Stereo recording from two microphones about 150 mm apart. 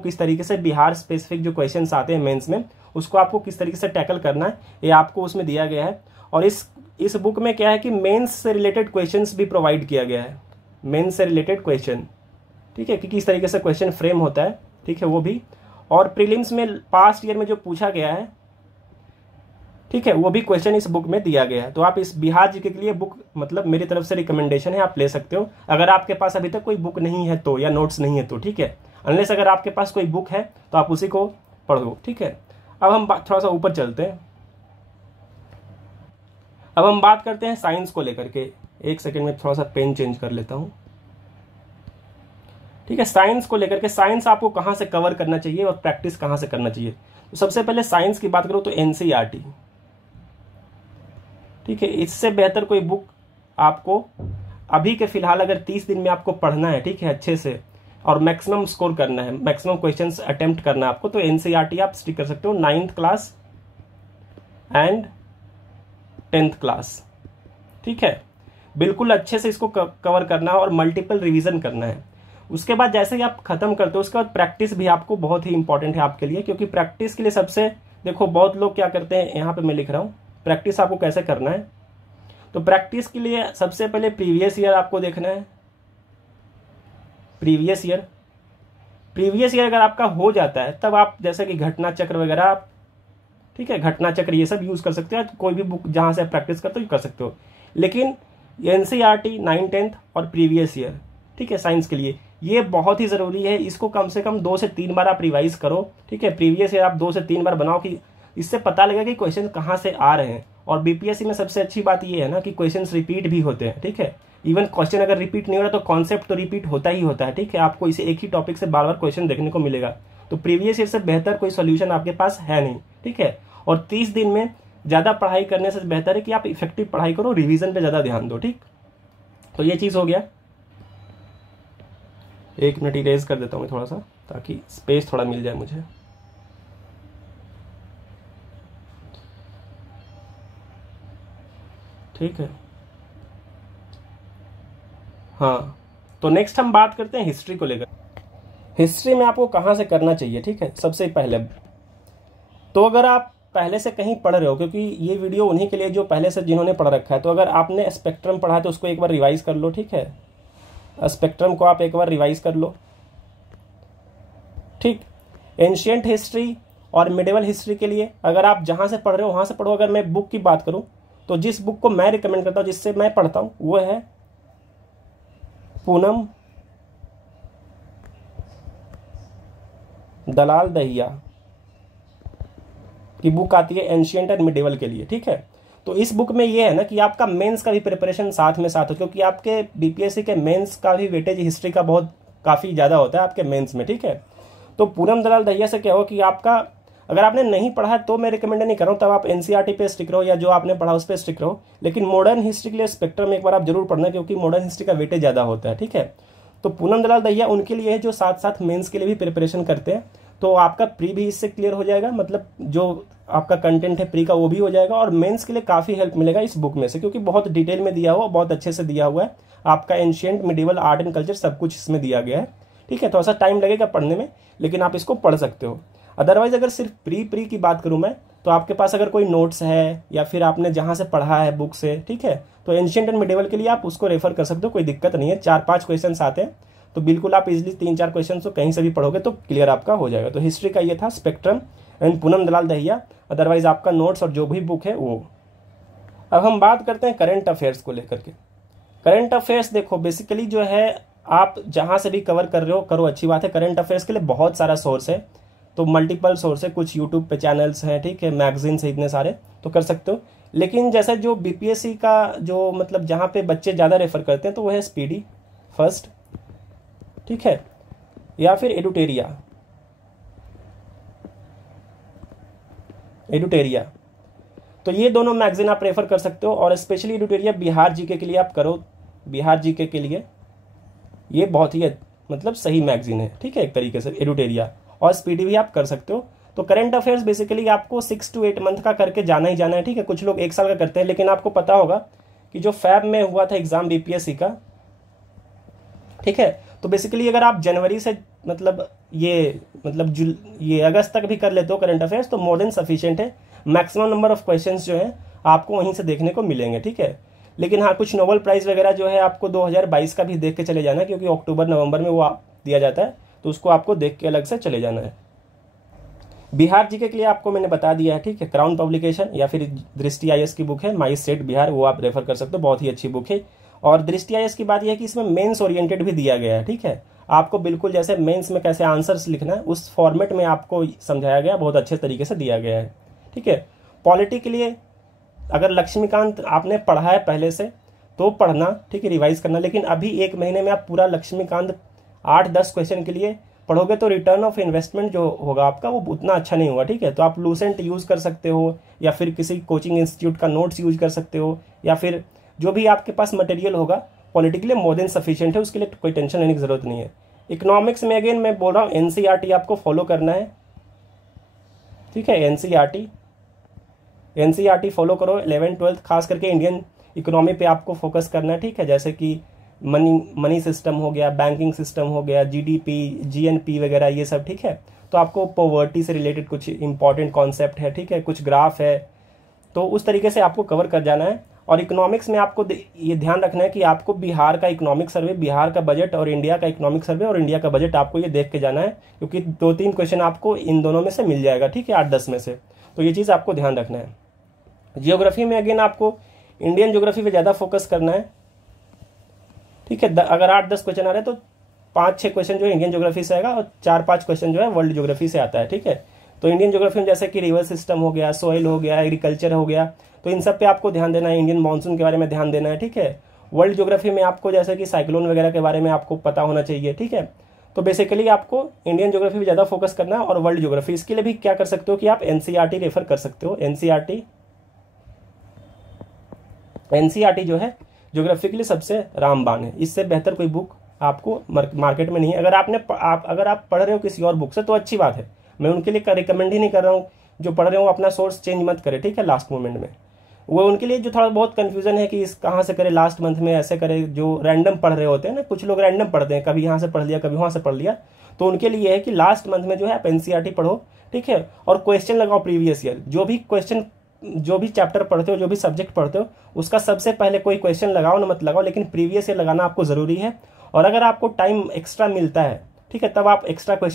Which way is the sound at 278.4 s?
15° right (ahead or behind).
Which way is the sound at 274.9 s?
15° right (ahead or behind).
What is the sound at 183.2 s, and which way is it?
Speech, 25° right (ahead or behind).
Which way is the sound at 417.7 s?
15° right (ahead or behind).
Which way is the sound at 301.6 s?
20° right (ahead or behind).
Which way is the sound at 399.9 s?
15° right (ahead or behind).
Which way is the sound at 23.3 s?
20° right (ahead or behind).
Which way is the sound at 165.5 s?
25° right (ahead or behind).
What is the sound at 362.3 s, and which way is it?
Speech, 20° right (ahead or behind).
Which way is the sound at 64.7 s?
15° right (ahead or behind).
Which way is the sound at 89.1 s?
15° right (ahead or behind).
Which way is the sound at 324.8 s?
25° right (ahead or behind).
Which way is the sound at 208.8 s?
20° right (ahead or behind).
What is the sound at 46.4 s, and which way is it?
Speech, 20° right (ahead or behind).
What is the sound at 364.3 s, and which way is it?
Speech, 15° right (ahead or behind).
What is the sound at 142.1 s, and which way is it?
Speech, 15° right (ahead or behind).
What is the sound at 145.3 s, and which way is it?
Speech, 20° right (ahead or behind).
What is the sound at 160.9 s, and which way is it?
Speech, 30° right (ahead or behind).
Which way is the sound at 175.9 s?
25° right (ahead or behind).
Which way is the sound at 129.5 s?
15° right (ahead or behind).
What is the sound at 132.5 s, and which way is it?
Speech, 15° right (ahead or behind).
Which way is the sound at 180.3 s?
25° right (ahead or behind).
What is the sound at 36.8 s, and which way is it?
Speech, 15° right (ahead or behind).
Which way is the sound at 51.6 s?
20° right (ahead or behind).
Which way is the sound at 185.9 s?
25° right (ahead or behind).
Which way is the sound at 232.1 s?
20° right (ahead or behind).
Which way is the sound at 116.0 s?
15° right (ahead or behind).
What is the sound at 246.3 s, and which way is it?
Speech, 20° right (ahead or behind).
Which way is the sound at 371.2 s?
20° right (ahead or behind).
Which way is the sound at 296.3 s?
20° right (ahead or behind).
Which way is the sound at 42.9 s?
15° right (ahead or behind).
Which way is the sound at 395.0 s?
15° right (ahead or behind).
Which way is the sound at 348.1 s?
15° right (ahead or behind).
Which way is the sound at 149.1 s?
30° right (ahead or behind).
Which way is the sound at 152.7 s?
30° right (ahead or behind).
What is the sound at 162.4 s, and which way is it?
Speech, 25° right (ahead or behind).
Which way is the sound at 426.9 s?
20° right (ahead or behind).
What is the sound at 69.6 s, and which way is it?
Speech, 15° right (ahead or behind).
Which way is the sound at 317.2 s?
20° right (ahead or behind).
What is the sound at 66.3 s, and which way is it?
Speech, 15° right (ahead or behind).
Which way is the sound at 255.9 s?
25° right (ahead or behind).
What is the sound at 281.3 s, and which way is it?
Speech, 15° right (ahead or behind).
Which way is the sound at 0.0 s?
20° right (ahead or behind).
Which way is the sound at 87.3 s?
15° right (ahead or behind).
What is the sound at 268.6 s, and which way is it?
Speech, 20° right (ahead or behind).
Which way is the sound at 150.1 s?
15° right (ahead or behind).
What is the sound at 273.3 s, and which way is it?
Speech, 20° right (ahead or behind).